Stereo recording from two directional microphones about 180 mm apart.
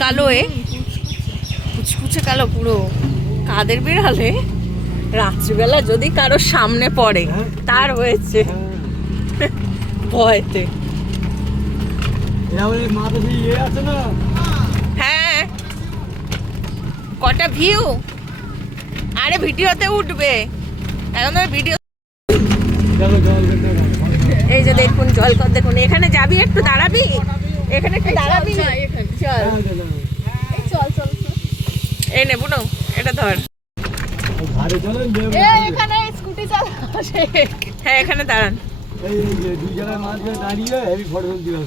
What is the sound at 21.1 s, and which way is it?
Speech, 5° right (ahead or behind).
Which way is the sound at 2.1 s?
Centre (ahead or behind).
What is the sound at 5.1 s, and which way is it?
Speech, 15° left (ahead or behind).